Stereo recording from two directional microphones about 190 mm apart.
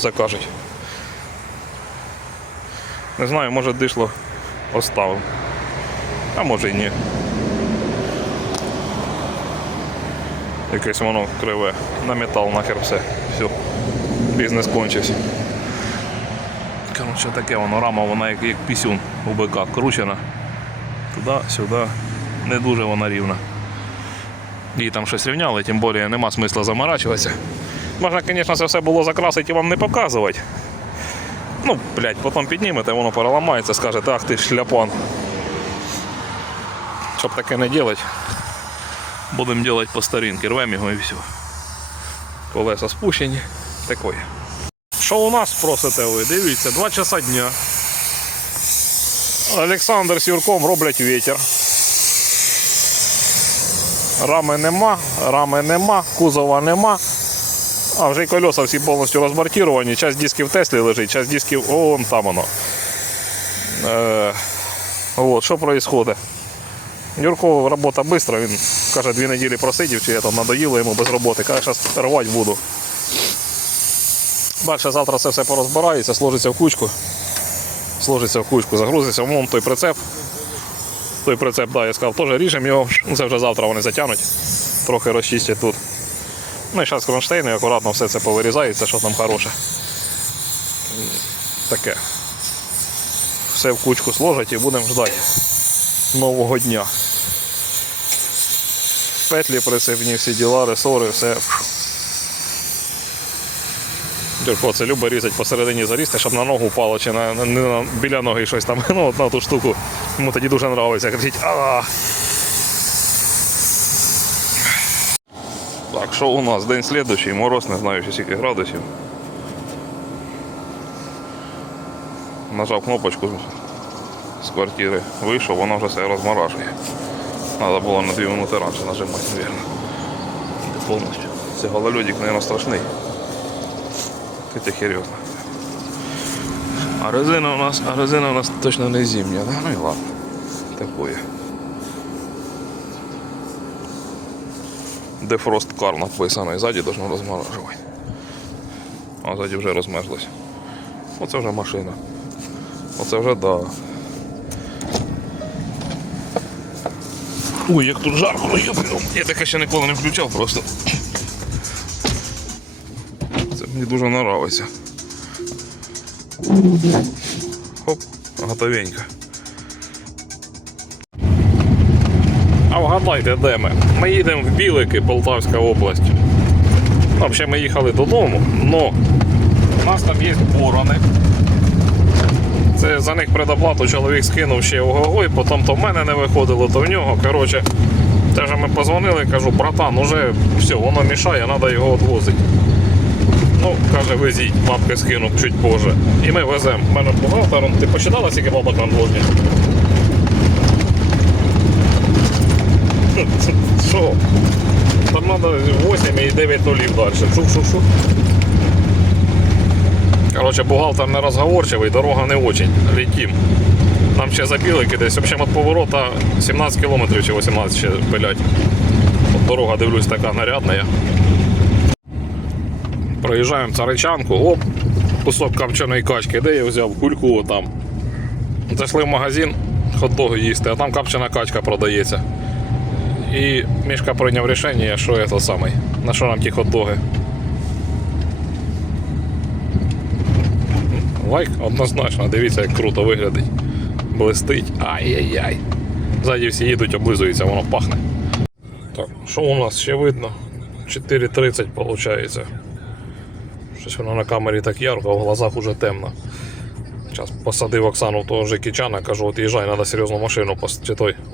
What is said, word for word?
закажуть. Не знаю, може дишло оставив. А може і ні. Якесь воно криве. На метал нахер все. Все. Бізнес кончився. Коротше, таке воно, рама, вона як, як пісюн у бика кручена. Туди-сюди. Не дуже вона рівна. Її там щось рівняли, тим більше нема смисла заморачуватися. Можна, звісно, це все було закрасити і вам не показувати. Ну, блядь, потім піднімете, воно переламається, скажете, ах ти шляпан. Щоб таке не робити, будемо робити по старинці, рвемо його і все. Колеса спущені, такое. Що у нас, просите ви? Дивіться, два часа дня. Олександр з Юрком роблять вітер. Рами нема, рами нема, кузова нема. А вже й колеса всі повністю розбортіровані. Часть дисків в Теслі лежить, часть дисків, о, вон там воно. Е, от, що відбувається? Юрко робота швидко, він каже, дві неділі просидів, чи я там надоїло йому без роботи. Каже, зараз рвати буду. Бачите, завтра це все порозбирається, сложиться в кучку. Сложиться в кучку, загрузиться, вон той прицеп. Той прицеп, да, я сказав, теж ріжемо його, це вже завтра вони затягнуть, трохи розчистять тут. Ну і зараз кронштейни, акуратно все це повирізається, що там хороше. Таке. Все в кучку сложать і будемо ждати нового дня. Петлі прицепні, всі діла, ресори, все. Дюрко це любить різати посередині зарізти, щоб на ногу впало, чи на, на, на, біля ноги щось там, ну, на ту штуку. Йому тоді дуже подобається, кричить «Ааа!». Так, що у нас? День слідуючий, мороз, не знаю, скільки градусів. Нажав кнопочку з квартири, вийшов, вона вже все розморажує. Треба було на дві минути раніше нажимати, мабуть. Повністю. Це гололедик, мабуть, страшний. Це серйозно. А резина у нас, а резина у нас точно не зимня, да? Ну і ладно. Такое. Defrost Car написано, і ззаді должно розморажувати. А ззаді вже розмерзлось. Оце вже машина. Оце вже да. Ой, як тут жарко, я таке ще ніколи не включав просто. Це мені дуже подобається. Хоп, готовенько. А вгадайте, де ми? Ми їдемо в Білики, Полтавська область. Взагалі ми їхали додому, але у нас там є борони. Це за них предоплату чоловік скинув ще ого-го, і потім то в мене не виходило, то в нього. Коротше, теж ми позвонили, кажу, братан, уже все, воно мішає, треба його відвозити. Ну, каже, везіть, бабки скину чуть позже. І ми веземо. У мене бухгалтер, ти посчитала, скільки бабок нам должні? Що? Там треба вісім і дев'ять нулів далі. Шук-шук-шук. Короче, бухгалтер не розговорчивий, дорога не очень. Летим. Нам ще за Білики десь. В общем, від поворота сімнадцять кілометрів чи вісімнадцять ще пилять. От дорога, дивлюсь, така нарядна. Проїжджаємо Царичанку. Оп, кусок копченої качки. Де я взяв? Кульку там. Зайшли в магазин хот-доги їсти, а там копчена качка продається. І Мішка прийняв рішення, що це саме. На що нам ті хот-доги? Лайк однозначно, дивіться, як круто виглядить. Блистить. Ай-яй-яй. Ззаді всі їдуть, облизуються, воно пахне. Так, що у нас ще видно? чотири тридцять виходить. Щось воно на камері так ярко, а в глазах уже темно. Зараз посадив Оксану в того Жекі Чана, кажу, от їжджай, треба серйозну машину, чи той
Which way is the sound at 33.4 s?
25° left (ahead or behind).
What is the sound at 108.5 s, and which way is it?
Speech, 15° left (ahead or behind).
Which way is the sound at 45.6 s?
10° right (ahead or behind).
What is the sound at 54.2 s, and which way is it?
Speech, 5° left (ahead or behind).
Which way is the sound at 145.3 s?
15° left (ahead or behind).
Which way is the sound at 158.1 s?
45° left (ahead or behind).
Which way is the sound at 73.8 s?
50° left (ahead or behind).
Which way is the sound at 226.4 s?
25° right (ahead or behind).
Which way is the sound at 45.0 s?
5° left (ahead or behind).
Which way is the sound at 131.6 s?
10° left (ahead or behind).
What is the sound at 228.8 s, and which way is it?
Speech, centre (ahead or behind).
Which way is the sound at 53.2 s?
65° left (ahead or behind).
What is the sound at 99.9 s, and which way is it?
Speech, 80° left.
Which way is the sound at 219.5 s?
Centre (ahead or behind).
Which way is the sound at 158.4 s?
35° left (ahead or behind).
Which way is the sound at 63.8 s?
15° left (ahead or behind).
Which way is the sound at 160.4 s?
25° left (ahead or behind).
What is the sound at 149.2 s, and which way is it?
Speech, 5° left (ahead or behind).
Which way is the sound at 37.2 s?
15° left (ahead or behind).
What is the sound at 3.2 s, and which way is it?
Speech, 5° left (ahead or behind).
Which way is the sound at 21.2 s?
10° right (ahead or behind).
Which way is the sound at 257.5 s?
5° left (ahead or behind).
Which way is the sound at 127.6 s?
5° left (ahead or behind).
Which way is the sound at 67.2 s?
15° left (ahead or behind).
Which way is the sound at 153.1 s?
15° left (ahead or behind).